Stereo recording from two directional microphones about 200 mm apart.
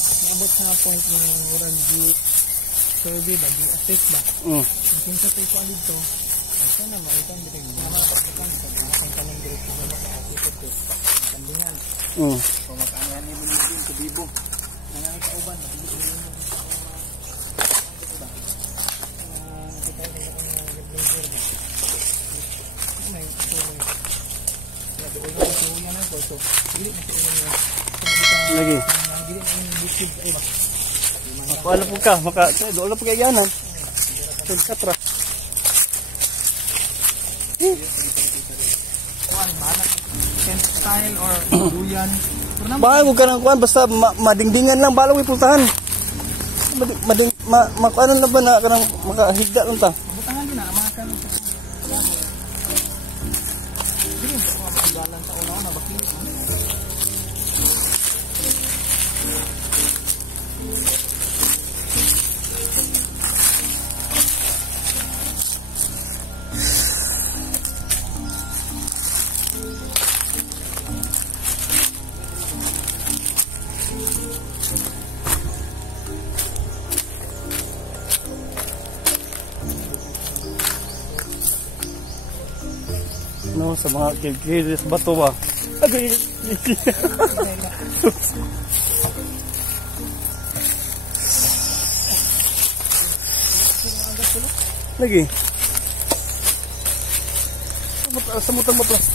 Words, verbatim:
Nabot sa point ng murag di survey ba, di affect ba? Mm. Kung sa tayo ko dito, ito na maitan dito. Namapagpakan, nakakang tanong dito sa mga asipot ko. Kandingan. Mm. Kung mag-angan mo nyo din, kubibo. Nangangikauban, mabilis mo nyo sa mga ito ba? Nakita ko sa mga nag-blazer ba? Ito na yung ito mo. Kaya doon na ito yan ako. So, hindi na ito yung lagi. Hindi na yung bisib ay ba? Ako alam po ka, maka, doon po kagayanan. Tulkatra. Style or duyan. Bahay mo ka ng kuhan, basta ma madingdingan lang, bala mo ipuntahan. Mading, ma, makuanan na ba na kanang makahigda lang ta? Mabutangan din na, amakan lang sa hindi rin sa mga magigalan sa una-una, bakit? No, sa mga kikilis bato ba? Agay! Lagi. Sa mutang mutang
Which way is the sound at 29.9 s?
40° right (ahead or behind).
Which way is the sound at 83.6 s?
20° right (ahead or behind).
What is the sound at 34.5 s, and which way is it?
Speech, 15° right (ahead or behind).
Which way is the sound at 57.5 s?
25° left (ahead or behind).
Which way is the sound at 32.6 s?
15° right (ahead or behind).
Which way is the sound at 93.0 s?
10° left (ahead or behind).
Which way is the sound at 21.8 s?
40° right (ahead or behind).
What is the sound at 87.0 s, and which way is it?
Speech, 10° right (ahead or behind).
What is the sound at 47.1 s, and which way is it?
Speech, 20° right (ahead or behind).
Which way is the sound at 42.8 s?
25° right (ahead or behind).